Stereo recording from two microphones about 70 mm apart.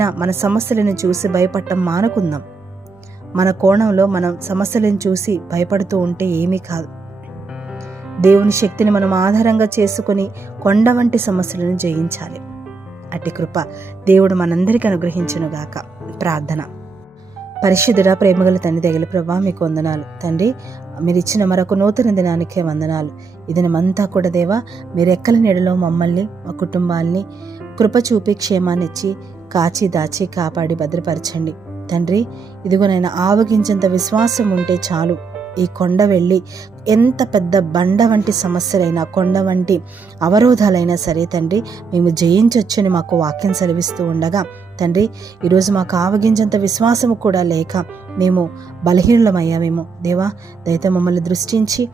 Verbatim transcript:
మన సమస్యలను చూసి భయపడటం మానుకుందాం. మన కోణంలో మనం సమస్యలను చూసి భయపడుతూ ఉంటే ఏమీ కాదు. దేవుని శక్తిని మనం ఆధారంగా చేసుకుని కొండ వంటి సమస్యలను జయించాలి. అట్టి కృప దేవుడు మనందరికీ అనుగ్రహించునుగాక. ప్రార్థన. పరిశుద్ధుడా, ప్రేమగల తండ్రి దయగల ప్రభా, మీకు వందనాలు తండ్రి. మీరు ఇచ్చిన మరొక నూతన దినానికే వందనాలు. ఈ దినమంతా కూడా దేవా, మీరు ఎక్కల నీడలో మమ్మల్ని, మా కుటుంబాల్ని కృప చూపి క్షేమాన్ని ఇచ్చి కాచి దాచి కాపాడి భద్రపరచండి తండ్రి. ఇదిగోనైనా ఆవగించేంత విశ్వాసం ఉంటే చాలు, ఈ కొండ వెళ్ళి ఎంత పెద్ద బండ వంటి సమస్యలైనా, కొండ వంటి అవరోధాలైనా సరే తండ్రి, మేము జయించొచ్చని మాకు వాక్యం సెలవిస్తూ ఉండగా తండ్రి, ఈరోజు మాకు ఆవగించేంత విశ్వాసము కూడా లేక మేము బలహీనులమయ్యామేమో దేవా, దయతో మమ్మల్ని దృష్టించి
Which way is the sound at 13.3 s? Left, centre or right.
Right.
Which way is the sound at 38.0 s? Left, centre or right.
Right.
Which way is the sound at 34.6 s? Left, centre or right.
Right.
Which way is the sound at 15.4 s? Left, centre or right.
Right.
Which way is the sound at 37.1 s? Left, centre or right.
Right.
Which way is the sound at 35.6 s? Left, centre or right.
Right.